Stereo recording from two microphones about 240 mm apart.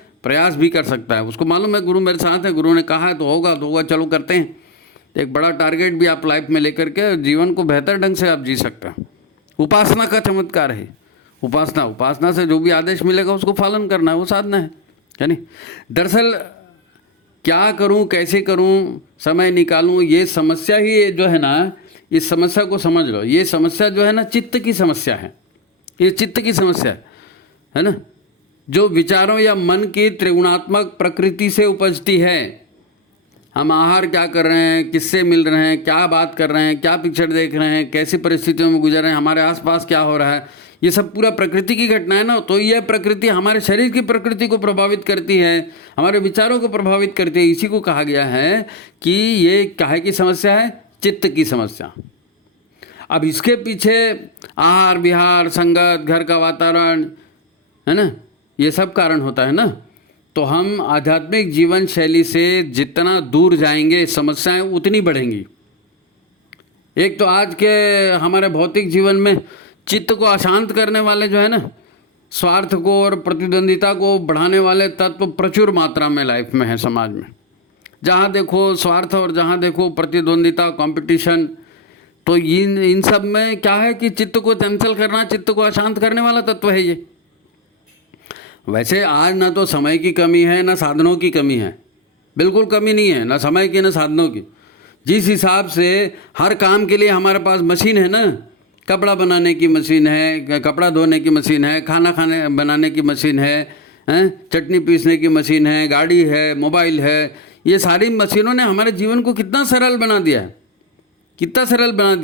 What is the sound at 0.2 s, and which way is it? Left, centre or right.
A man's voice, left.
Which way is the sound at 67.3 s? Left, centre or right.
Left.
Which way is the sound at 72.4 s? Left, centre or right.
Left.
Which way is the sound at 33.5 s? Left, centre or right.
Left.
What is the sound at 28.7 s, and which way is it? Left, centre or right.
Speech, left.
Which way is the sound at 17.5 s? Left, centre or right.
Left.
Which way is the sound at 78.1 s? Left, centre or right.
Left.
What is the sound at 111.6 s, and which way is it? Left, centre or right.
A man's voice, left.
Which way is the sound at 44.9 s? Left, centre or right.
Left.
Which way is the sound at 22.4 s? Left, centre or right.
Left.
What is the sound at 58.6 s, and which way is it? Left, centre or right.
Speech, left.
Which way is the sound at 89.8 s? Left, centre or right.
Left.